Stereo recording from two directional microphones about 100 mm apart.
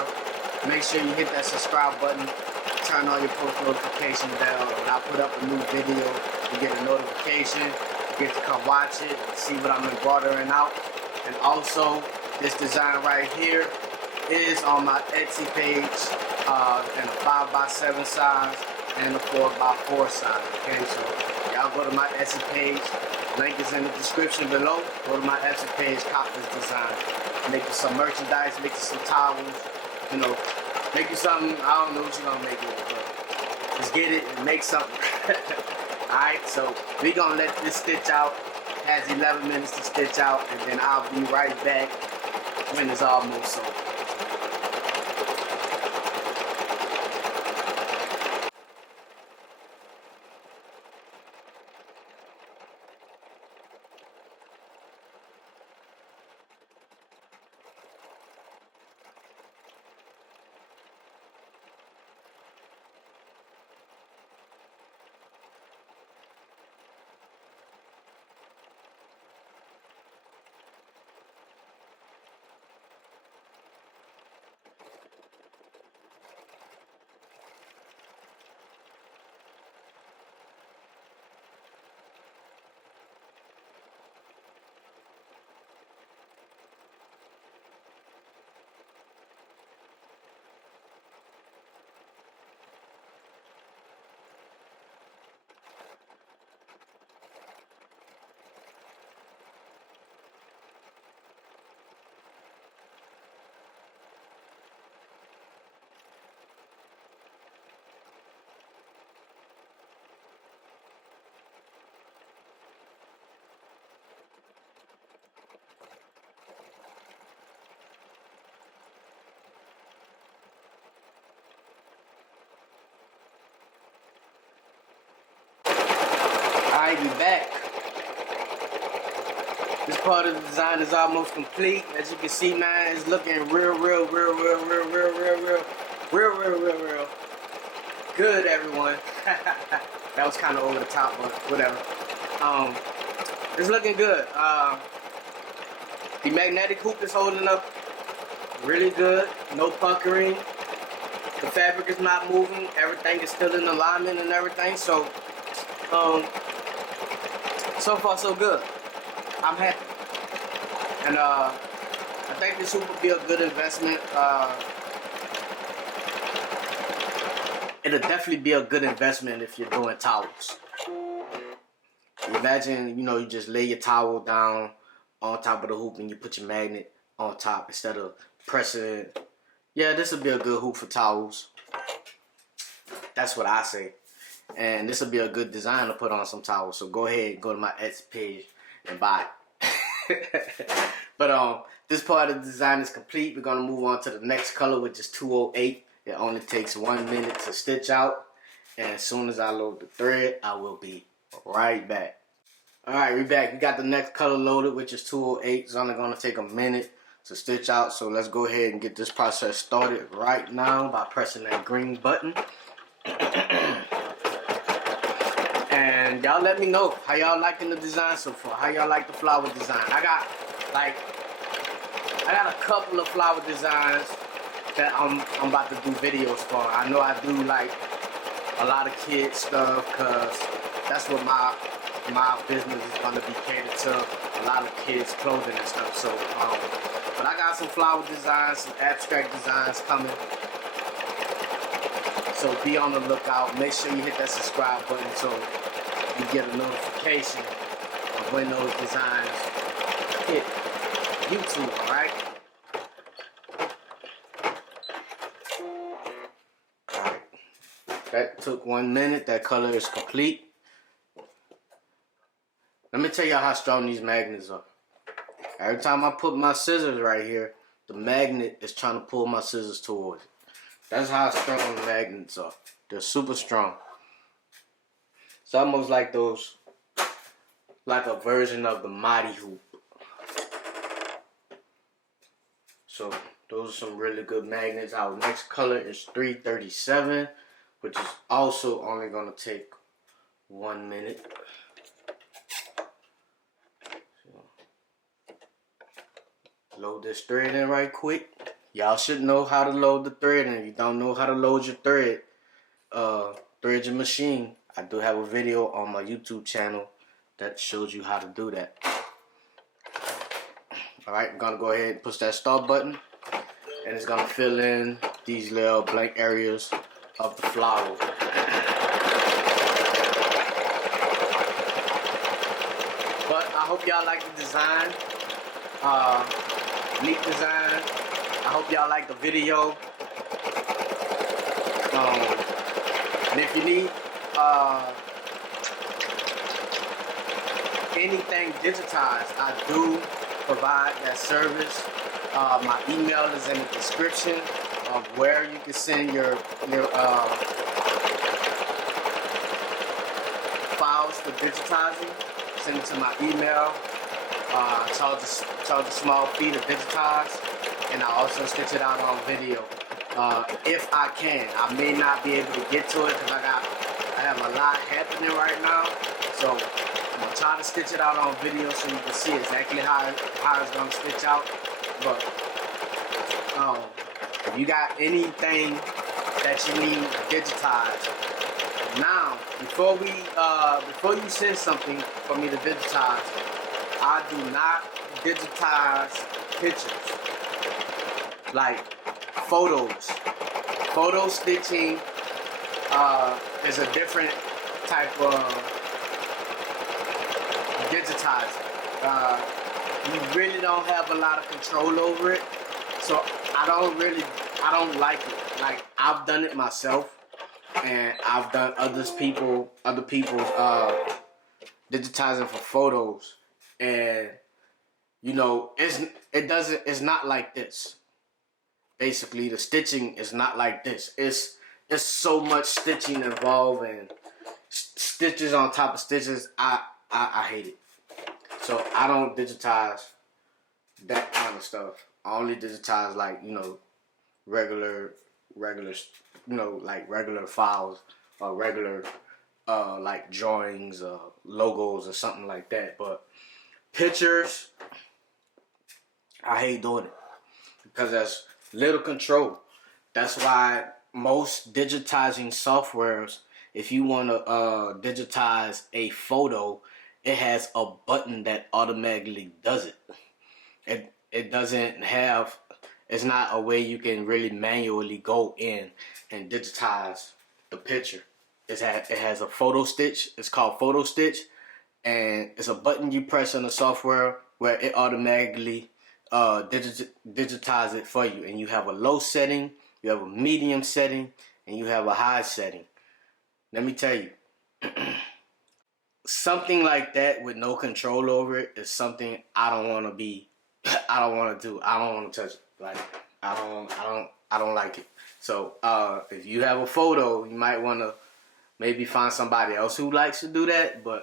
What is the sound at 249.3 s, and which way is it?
Sewing machine, centre (ahead or behind).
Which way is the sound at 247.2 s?
Centre (ahead or behind).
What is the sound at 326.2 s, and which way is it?
Engine, centre (ahead or behind).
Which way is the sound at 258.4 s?
35° right (ahead or behind).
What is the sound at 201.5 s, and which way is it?
Speech, 35° right (ahead or behind).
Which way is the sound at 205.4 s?
35° right (ahead or behind).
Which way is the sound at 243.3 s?
35° right (ahead or behind).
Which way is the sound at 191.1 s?
35° right (ahead or behind).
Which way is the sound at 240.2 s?
Centre (ahead or behind).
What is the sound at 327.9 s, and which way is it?
Sewing machine, centre (ahead or behind).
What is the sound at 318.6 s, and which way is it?
Sewing machine, centre (ahead or behind).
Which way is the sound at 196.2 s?
35° right (ahead or behind).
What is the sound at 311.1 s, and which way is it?
Speech, 35° right (ahead or behind).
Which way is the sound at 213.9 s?
Centre (ahead or behind).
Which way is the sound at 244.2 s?
5° left (ahead or behind).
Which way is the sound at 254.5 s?
5° right (ahead or behind).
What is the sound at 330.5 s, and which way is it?
Sewing machine, centre (ahead or behind).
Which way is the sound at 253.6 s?
Centre (ahead or behind).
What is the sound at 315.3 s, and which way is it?
Speech, 35° right (ahead or behind).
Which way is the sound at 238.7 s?
Centre (ahead or behind).